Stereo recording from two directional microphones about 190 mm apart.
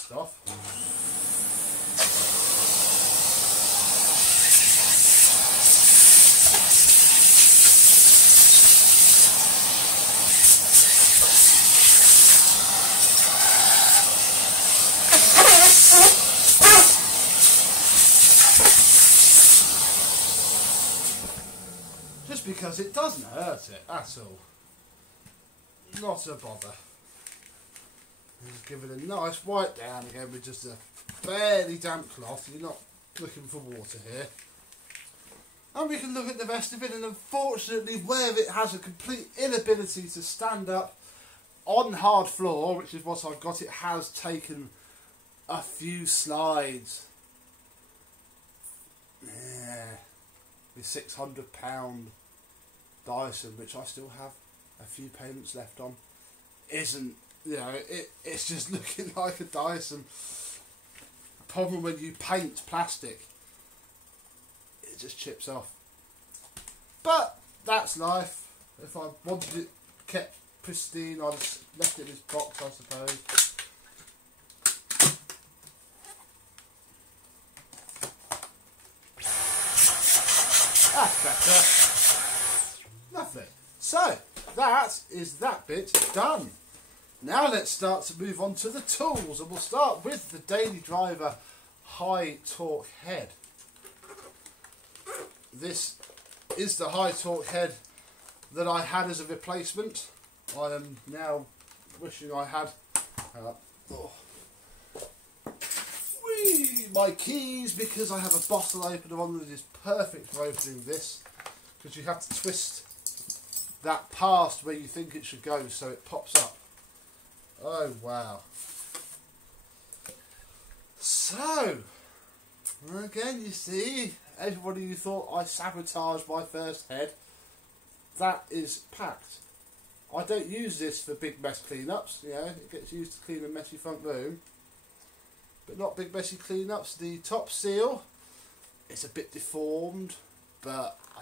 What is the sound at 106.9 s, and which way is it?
Music, 30° left (ahead or behind).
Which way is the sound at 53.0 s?
15° left (ahead or behind).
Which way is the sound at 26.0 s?
10° left (ahead or behind).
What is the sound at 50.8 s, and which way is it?
Speech, 15° left (ahead or behind).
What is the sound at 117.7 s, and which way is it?
Speech, centre (ahead or behind).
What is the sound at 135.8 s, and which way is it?
Speech, centre (ahead or behind).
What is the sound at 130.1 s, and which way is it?
Speech, 10° left (ahead or behind).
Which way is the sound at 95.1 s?
Centre (ahead or behind).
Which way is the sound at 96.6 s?
Centre (ahead or behind).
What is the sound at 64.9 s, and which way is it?
Speech, 5° left (ahead or behind).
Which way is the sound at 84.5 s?
15° left (ahead or behind).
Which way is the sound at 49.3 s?
10° left (ahead or behind).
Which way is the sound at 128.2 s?
10° left (ahead or behind).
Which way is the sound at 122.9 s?
Centre (ahead or behind).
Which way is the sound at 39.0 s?
Centre (ahead or behind).